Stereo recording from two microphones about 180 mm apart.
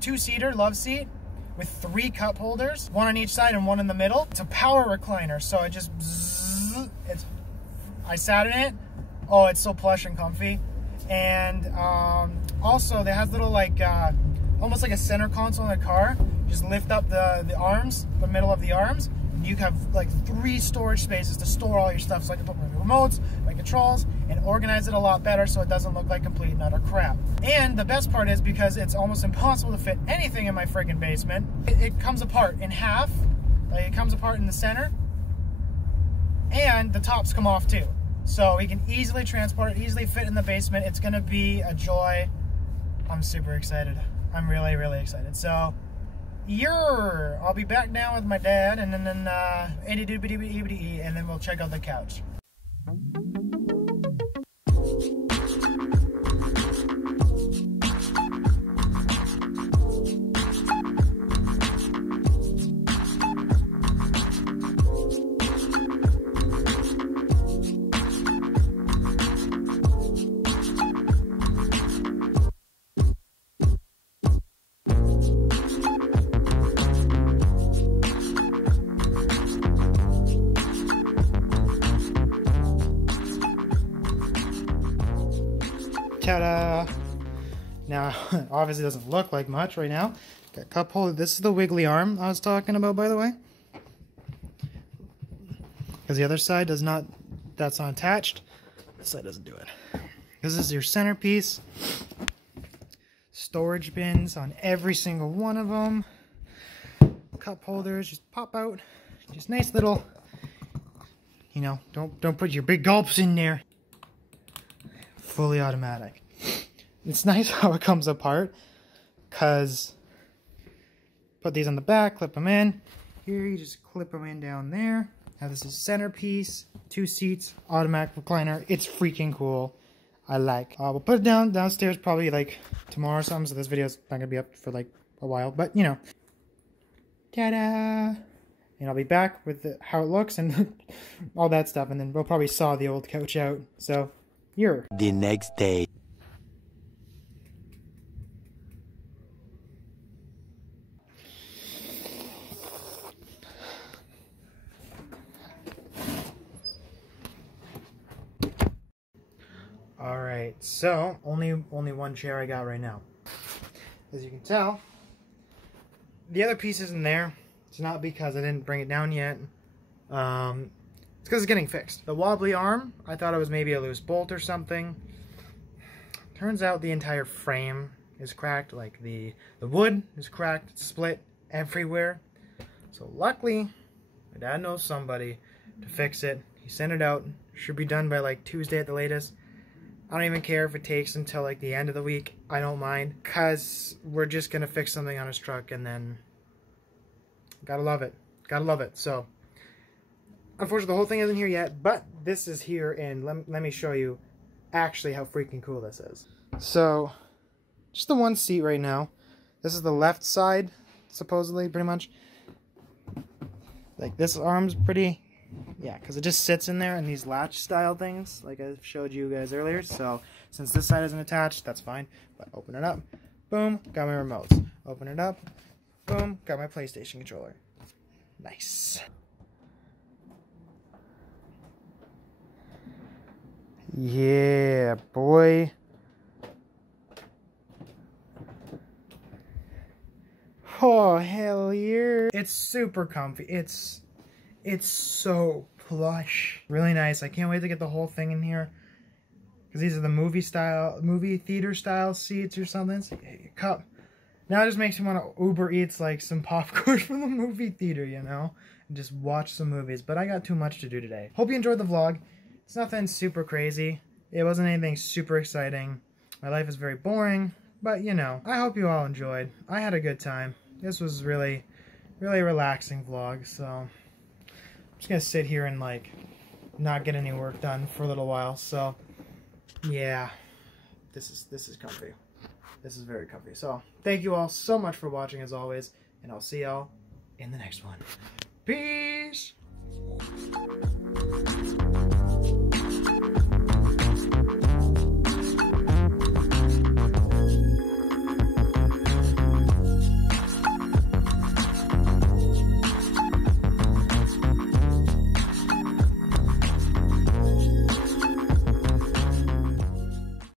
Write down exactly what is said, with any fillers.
two-seater love seat with three cup holders, one on each side and one in the middle. It's a power recliner, so it just zzz, it's I sat in it. Oh, it's so plush and comfy. And um, also, they have little like uh, almost like a center console in the car. Just lift up the the arms, the middle of the arms. And you have like three storage spaces to store all your stuff. So I can put my remotes, my controls, and organize it a lot better so it doesn't look like complete and utter crap. And the best part is, because it's almost impossible to fit anything in my freaking basement, it, it comes apart in half. Like it comes apart in the center, and the tops come off too. So we can easily transport it, easily fit in the basement. It's gonna be a joy. I'm super excited. I'm really, really excited. So, yer, I'll be back down with my dad, and then, then uh, and then we'll check out the couch. Ta-da! Now, obviously it doesn't look like much right now. Got cup holder. This is the wiggly arm I was talking about, by the way. Because the other side does not, that's not attached. This side doesn't do it. This is your centerpiece. Storage bins on every single one of them. Cup holders just pop out. Just nice little, you know, don't don't put your big gulps in there. Fully automatic. It's nice how it comes apart, because put these on the back, clip them in. Here you just clip them in down there. Now this is centerpiece, two seats, automatic recliner. It's freaking cool. I like. Uh, we'll put it down downstairs probably like tomorrow or something, so this video's not gonna be up for like a while, but you know. Ta-da! And I'll be back with the, how it looks and all that stuff, and then we'll probably saw the old couch out. So. Here. The next day. All right, so only only one chair I got right now. As you can tell, the other piece isn't there. It's not because I didn't bring it down yet. Um, it's because it's getting fixed. The wobbly arm, I thought it was maybe a loose bolt or something. Turns out the entire frame is cracked. Like the, the wood is cracked. It's split everywhere. So luckily, my dad knows somebody to fix it. He sent it out. Should be done by like Tuesday at the latest. I don't even care if it takes until like the end of the week. I don't mind, because we're just going to fix something on his truck, and then gotta love it. Gotta love it. So, unfortunately, the whole thing isn't here yet, but this is here, and let, let me show you actually how freaking cool this is. So, just the one seat right now. This is the left side, supposedly, pretty much. Like, this arm's pretty... Yeah, because it just sits in there in these latch style things, like I showed you guys earlier. So, since this side isn't attached, that's fine. But open it up, boom, got my remotes. Open it up, boom, got my PlayStation controller. Nice. Yeah, boy. Oh, hell yeah. It's super comfy. It's... It's so plush. Really nice. I can't wait to get the whole thing in here. Because these are the movie style, movie theater style seats or something. So you get your cup. Now it just makes me want to Uber Eats like some popcorn from the movie theater, you know? And just watch some movies. But I got too much to do today. Hope you enjoyed the vlog. It's nothing super crazy. It wasn't anything super exciting. My life is very boring. But, you know, I hope you all enjoyed. I had a good time. This was really, really relaxing vlog, so... I'm just gonna sit here and like not get any work done for a little while. So yeah, this is this is comfy. This is very comfy. So thank you all so much for watching as always, and I'll see y'all in the next one. Peace.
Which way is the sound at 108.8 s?
10° left (ahead or behind).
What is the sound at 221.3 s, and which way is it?
Speech, 10° left (ahead or behind).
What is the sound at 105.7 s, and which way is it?
Speech, 5° left (ahead or behind).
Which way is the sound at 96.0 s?
5° right (ahead or behind).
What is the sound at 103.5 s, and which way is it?
Speech, 5° left (ahead or behind).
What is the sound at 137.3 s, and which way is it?
Speech, centre (ahead or behind).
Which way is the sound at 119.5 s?
Centre (ahead or behind).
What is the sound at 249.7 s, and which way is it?
A woman's voice, 10° left (ahead or behind).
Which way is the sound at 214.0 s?
5° right (ahead or behind).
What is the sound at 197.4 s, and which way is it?
A man's voice, 10° left (ahead or behind).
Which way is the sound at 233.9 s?
5° left (ahead or behind).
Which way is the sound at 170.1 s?
20° left (ahead or behind).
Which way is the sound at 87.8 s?
Centre (ahead or behind).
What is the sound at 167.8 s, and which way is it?
A man's voice, 20° left (ahead or behind).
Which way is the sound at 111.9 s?
Centre (ahead or behind).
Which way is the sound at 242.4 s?
10° left (ahead or behind).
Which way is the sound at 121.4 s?
5° left (ahead or behind).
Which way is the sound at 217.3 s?
10° right (ahead or behind).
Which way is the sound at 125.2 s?
25° left (ahead or behind).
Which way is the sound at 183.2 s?
10° left (ahead or behind).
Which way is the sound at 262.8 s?
15° left (ahead or behind).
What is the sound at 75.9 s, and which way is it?
Music, centre (ahead or behind).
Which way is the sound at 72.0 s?
Centre (ahead or behind).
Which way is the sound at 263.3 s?
5° left (ahead or behind).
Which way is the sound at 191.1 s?
10° left (ahead or behind).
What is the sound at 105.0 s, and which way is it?
Speech, 10° right (ahead or behind).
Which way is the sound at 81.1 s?
Centre (ahead or behind).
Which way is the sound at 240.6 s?
5° right (ahead or behind).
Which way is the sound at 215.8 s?
5° right (ahead or behind).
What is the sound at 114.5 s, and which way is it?
Typing, 5° left (ahead or behind).